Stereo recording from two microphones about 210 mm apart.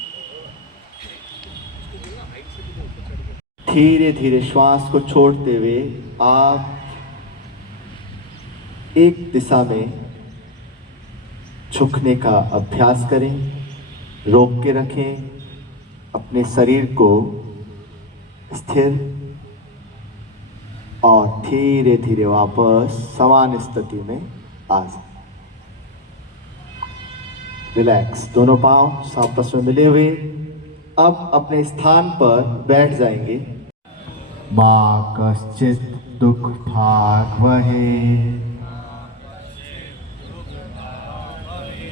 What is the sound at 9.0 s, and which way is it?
Speech, 35° right (ahead or behind).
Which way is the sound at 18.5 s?
30° right (ahead or behind).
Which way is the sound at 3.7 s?
35° right (ahead or behind).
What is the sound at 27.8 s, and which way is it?
A man's voice, 30° right (ahead or behind).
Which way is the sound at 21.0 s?
30° right (ahead or behind).